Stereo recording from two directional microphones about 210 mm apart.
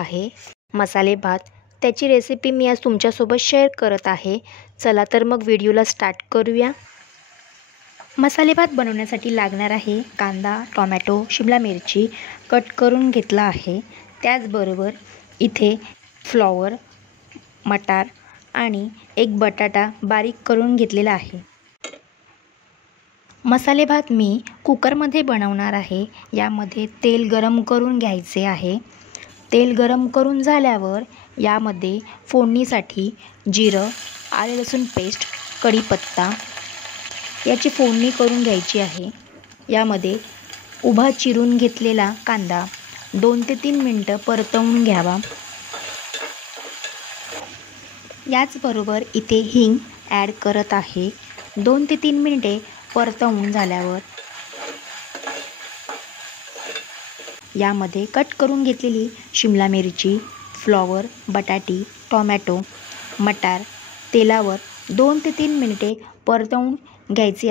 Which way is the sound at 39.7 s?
35° left (ahead or behind).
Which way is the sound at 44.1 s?
40° left (ahead or behind).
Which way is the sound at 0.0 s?
45° left (ahead or behind).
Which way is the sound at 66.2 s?
35° left (ahead or behind).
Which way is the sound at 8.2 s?
50° left (ahead or behind).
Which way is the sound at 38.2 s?
35° left (ahead or behind).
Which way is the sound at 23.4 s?
35° left (ahead or behind).